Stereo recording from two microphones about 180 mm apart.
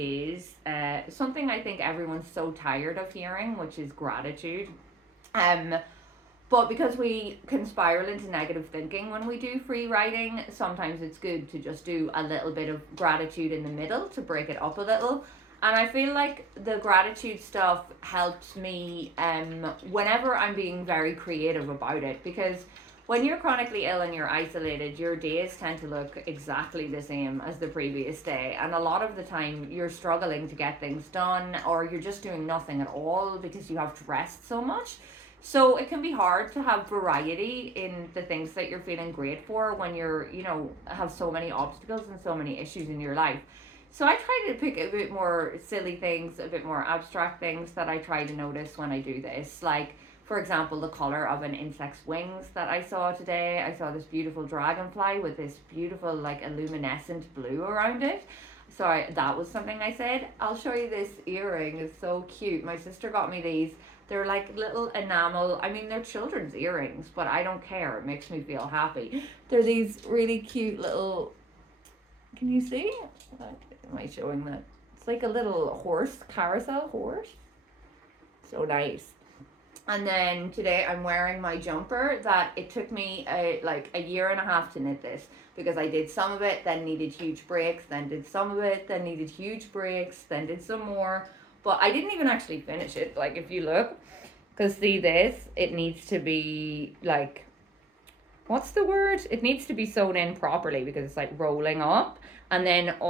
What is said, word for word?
is uh, something I think everyone's so tired of hearing, which is gratitude. Um, but because we can spiral into negative thinking when we do free writing, sometimes it's good to just do a little bit of gratitude in the middle to break it up a little. And I feel like the gratitude stuff helps me um, whenever I'm being very creative about it, because when you're chronically ill and you're isolated, your days tend to look exactly the same as the previous day. And a lot of the time you're struggling to get things done, or you're just doing nothing at all because you have to rest so much. So it can be hard to have variety in the things that you're feeling great for when you're, you know, have so many obstacles and so many issues in your life. So I try to pick a bit more silly things, a bit more abstract things that I try to notice when I do this. Like, for example, the color of an insect's wings that I saw today. I saw this beautiful dragonfly with this beautiful like luminescent blue around it. So I, that was something I said. I'll show you this earring. It's so cute. My sister got me these. They're like little enamel, I mean, they're children's earrings, but I don't care. It makes me feel happy. They're these really cute little, can you see? Am I showing that? It's like a little horse, carousel horse. So nice. And then today I'm wearing my jumper that it took me a, like a year and a half to knit this, because I did some of it, then needed huge breaks, then did some of it, then needed huge breaks, then did some more. But I didn't even actually finish it. Like if you look, because see this, it needs to be like, what's the word? It needs to be sewn in properly because it's like rolling up. And then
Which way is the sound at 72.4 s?
25° right (ahead or behind).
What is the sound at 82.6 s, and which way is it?
A woman's voice, 15° right (ahead or behind).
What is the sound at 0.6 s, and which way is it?
A woman's voice, 15° right (ahead or behind).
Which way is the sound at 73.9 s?
20° right (ahead or behind).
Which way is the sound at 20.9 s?
15° right (ahead or behind).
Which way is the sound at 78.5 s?
25° right (ahead or behind).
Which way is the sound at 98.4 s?
10° right (ahead or behind).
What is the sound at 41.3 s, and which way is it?
Speech, 15° right (ahead or behind).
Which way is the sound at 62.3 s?
15° right (ahead or behind).